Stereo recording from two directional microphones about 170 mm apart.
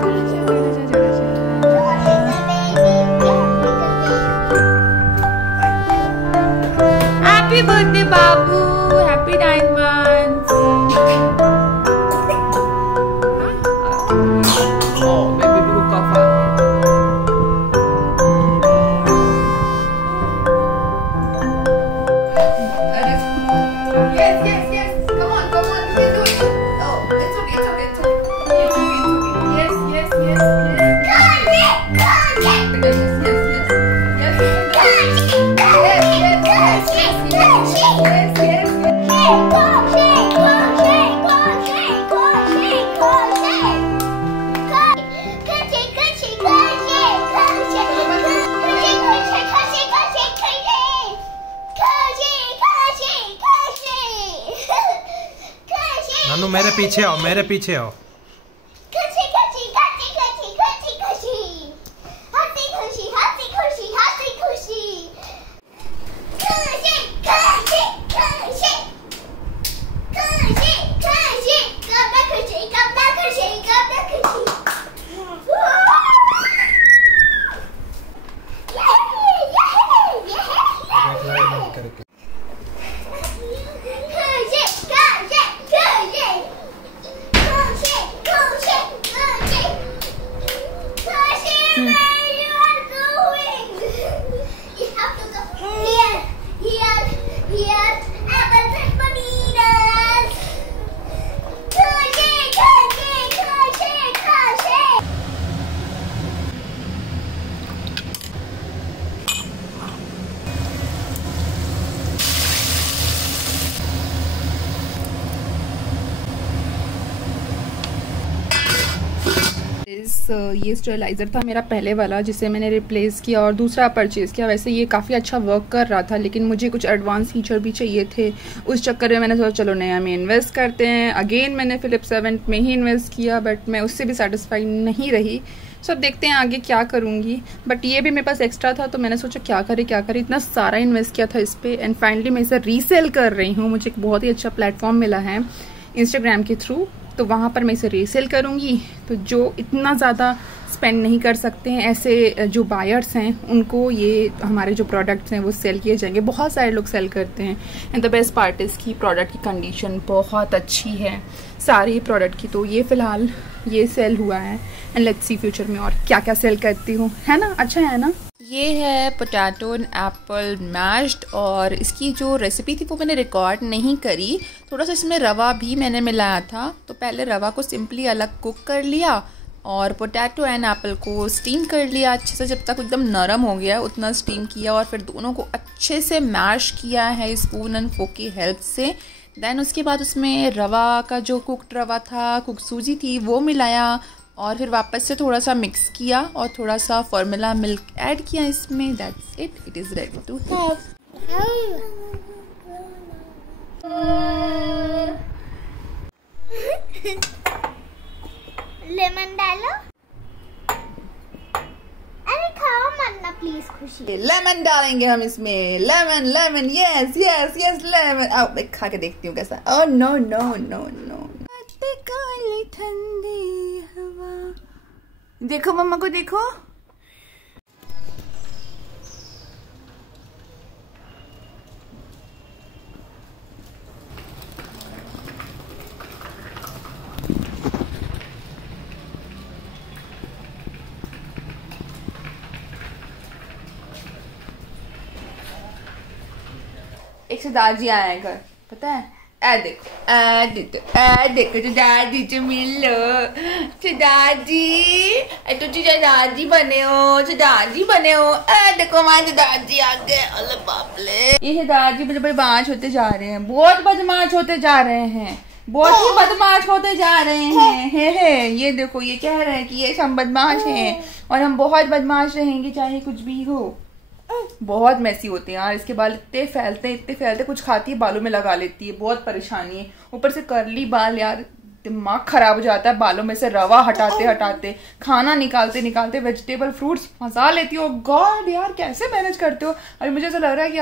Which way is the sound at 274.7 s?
10° right (ahead or behind).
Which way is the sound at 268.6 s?
5° right (ahead or behind).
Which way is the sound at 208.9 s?
10° right (ahead or behind).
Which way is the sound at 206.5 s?
Centre (ahead or behind).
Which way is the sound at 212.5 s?
10° left (ahead or behind).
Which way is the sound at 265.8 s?
20° right (ahead or behind).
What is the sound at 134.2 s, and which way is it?
A woman's voice, centre (ahead or behind).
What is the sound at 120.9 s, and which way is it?
A woman's voice, 25° left (ahead or behind).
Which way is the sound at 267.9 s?
5° right (ahead or behind).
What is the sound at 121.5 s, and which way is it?
A woman's voice, centre (ahead or behind).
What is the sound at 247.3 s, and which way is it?
A woman's voice, 15° right (ahead or behind).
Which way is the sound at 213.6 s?
15° right (ahead or behind).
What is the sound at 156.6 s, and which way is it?
A woman's voice, 5° right (ahead or behind).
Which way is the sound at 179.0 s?
10° right (ahead or behind).